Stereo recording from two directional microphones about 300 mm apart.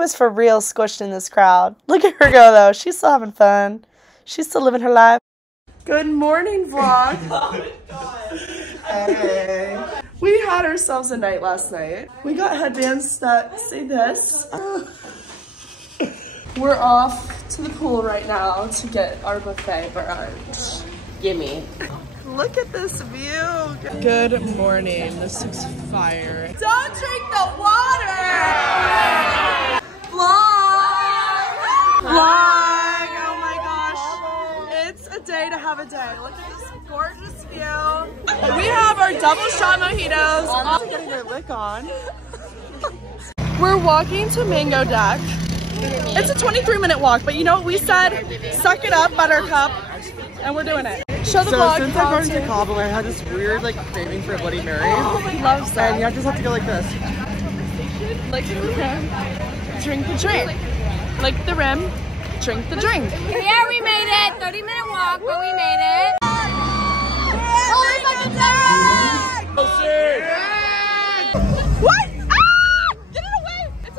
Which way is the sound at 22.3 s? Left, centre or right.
Centre.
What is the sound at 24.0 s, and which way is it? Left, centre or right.
Speech, right.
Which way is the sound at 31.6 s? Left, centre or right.
Centre.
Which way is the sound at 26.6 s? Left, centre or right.
Centre.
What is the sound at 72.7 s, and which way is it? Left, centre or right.
Screaming, centre.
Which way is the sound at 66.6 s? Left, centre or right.
Centre.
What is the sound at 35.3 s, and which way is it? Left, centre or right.
A woman's voice, centre.